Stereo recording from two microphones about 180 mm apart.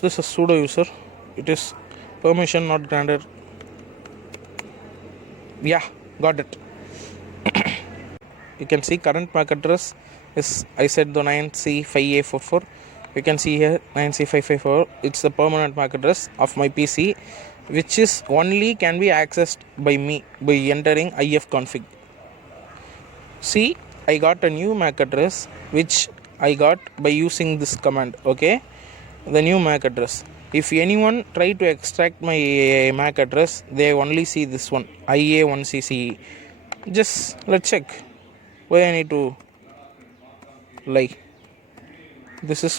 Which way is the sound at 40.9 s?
50° right (ahead or behind).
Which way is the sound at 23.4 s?
45° right (ahead or behind).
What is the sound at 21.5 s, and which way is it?
Speech, 45° right (ahead or behind).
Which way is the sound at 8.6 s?
45° right (ahead or behind).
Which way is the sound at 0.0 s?
50° right (ahead or behind).